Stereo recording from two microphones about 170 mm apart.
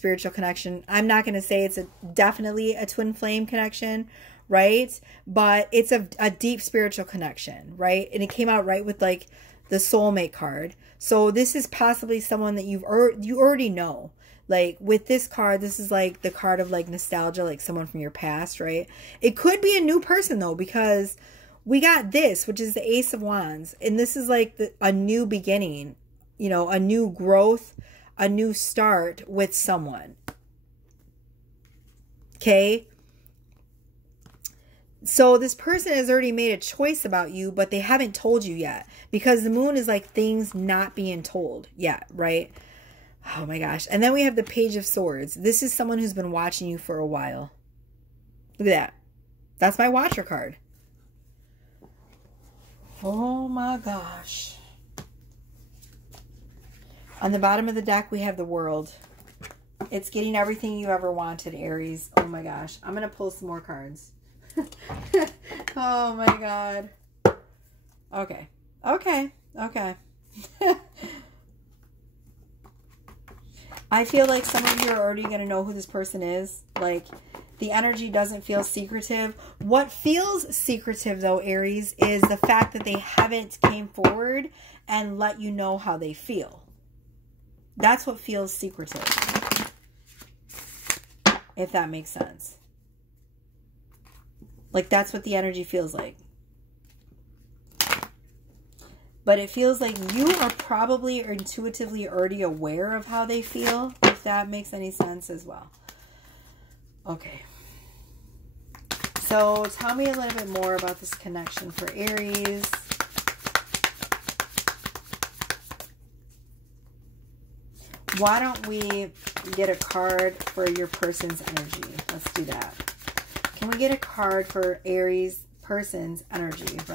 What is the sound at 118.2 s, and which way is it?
Speech, 25° right (ahead or behind).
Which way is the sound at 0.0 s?
45° right (ahead or behind).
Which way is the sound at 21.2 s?
45° right (ahead or behind).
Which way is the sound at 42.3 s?
45° right (ahead or behind).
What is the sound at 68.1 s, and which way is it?
A woman's voice, 30° right (ahead or behind).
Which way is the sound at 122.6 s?
5° left (ahead or behind).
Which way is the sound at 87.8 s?
40° right (ahead or behind).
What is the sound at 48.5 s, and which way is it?
Speech, 45° right (ahead or behind).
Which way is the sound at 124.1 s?
25° right (ahead or behind).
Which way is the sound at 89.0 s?
10° left (ahead or behind).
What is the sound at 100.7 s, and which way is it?
Speech, 35° right (ahead or behind).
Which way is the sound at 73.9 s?
35° right (ahead or behind).